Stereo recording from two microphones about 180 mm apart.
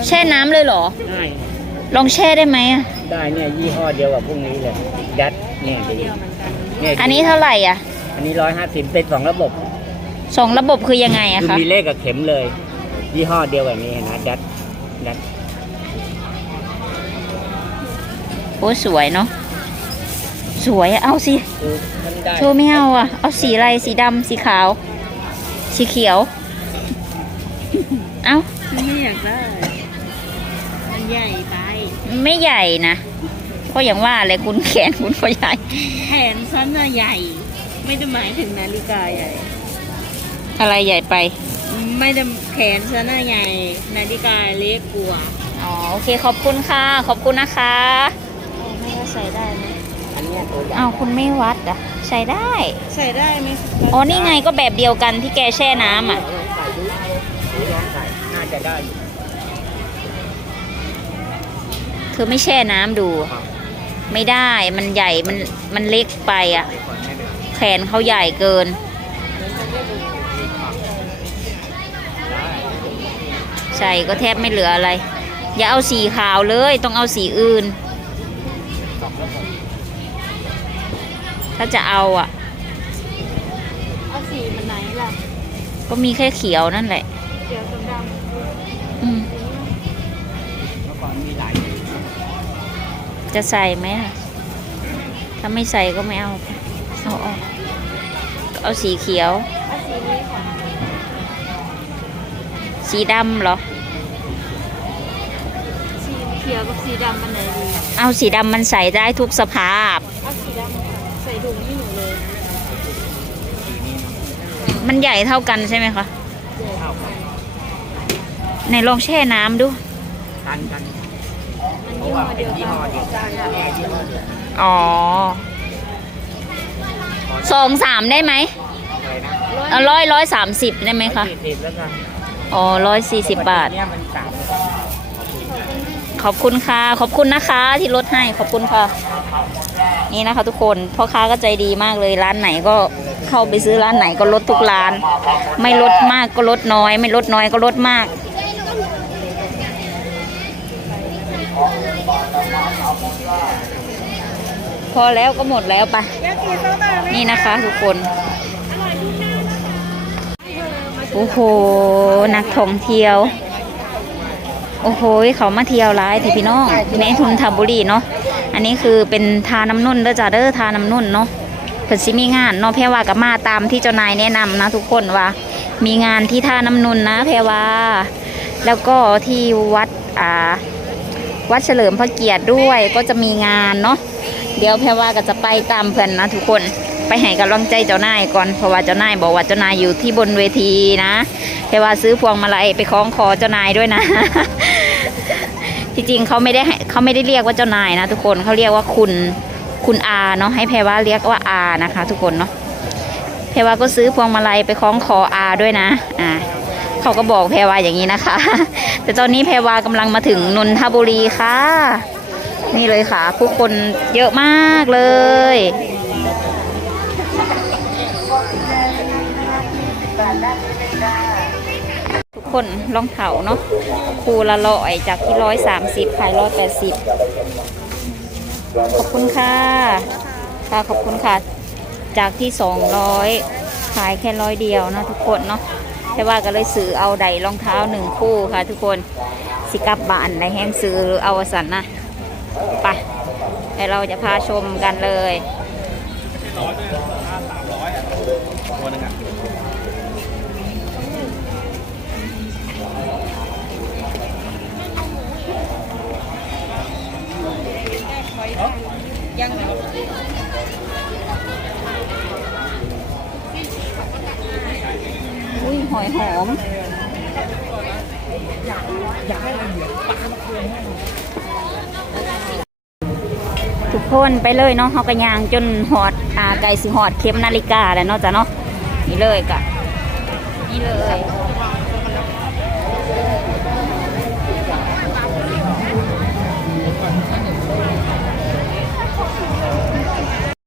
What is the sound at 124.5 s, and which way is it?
Speech, 15° left (ahead or behind).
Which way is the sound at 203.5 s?
Centre (ahead or behind).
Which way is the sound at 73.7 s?
5° right (ahead or behind).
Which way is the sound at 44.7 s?
70° left (ahead or behind).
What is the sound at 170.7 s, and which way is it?
A woman's voice, 15° right (ahead or behind).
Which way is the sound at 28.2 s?
Centre (ahead or behind).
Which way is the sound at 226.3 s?
25° right (ahead or behind).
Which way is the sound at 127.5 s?
5° left (ahead or behind).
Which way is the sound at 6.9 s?
Centre (ahead or behind).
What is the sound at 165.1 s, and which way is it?
Speech, centre (ahead or behind).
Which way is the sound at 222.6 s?
5° right (ahead or behind).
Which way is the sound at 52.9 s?
45° left (ahead or behind).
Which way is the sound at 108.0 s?
10° right (ahead or behind).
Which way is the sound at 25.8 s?
5° left (ahead or behind).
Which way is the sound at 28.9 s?
65° left (ahead or behind).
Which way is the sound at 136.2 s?
5° right (ahead or behind).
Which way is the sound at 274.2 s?
15° right (ahead or behind).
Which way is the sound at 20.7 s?
5° left (ahead or behind).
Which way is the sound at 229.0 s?
20° right (ahead or behind).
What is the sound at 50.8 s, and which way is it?
Speech, 5° right (ahead or behind).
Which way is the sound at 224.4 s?
Centre (ahead or behind).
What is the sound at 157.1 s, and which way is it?
Speech, centre (ahead or behind).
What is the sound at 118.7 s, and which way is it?
Speech, 5° left (ahead or behind).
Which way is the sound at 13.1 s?
5° right (ahead or behind).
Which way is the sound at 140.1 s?
5° right (ahead or behind).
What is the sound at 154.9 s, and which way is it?
Speech, 35° left (ahead or behind).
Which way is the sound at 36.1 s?
65° left (ahead or behind).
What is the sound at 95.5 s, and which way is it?
A woman's voice, 5° right (ahead or behind).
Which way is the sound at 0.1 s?
Centre (ahead or behind).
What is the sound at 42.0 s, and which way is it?
Speech, 55° left (ahead or behind).